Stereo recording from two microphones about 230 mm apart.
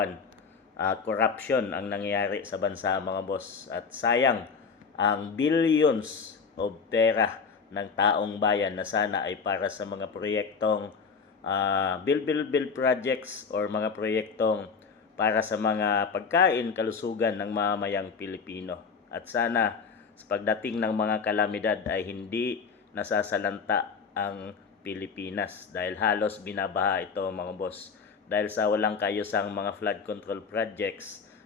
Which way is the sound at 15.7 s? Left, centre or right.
Left.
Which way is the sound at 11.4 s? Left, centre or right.
Left.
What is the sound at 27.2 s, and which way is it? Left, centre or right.
Speech, left.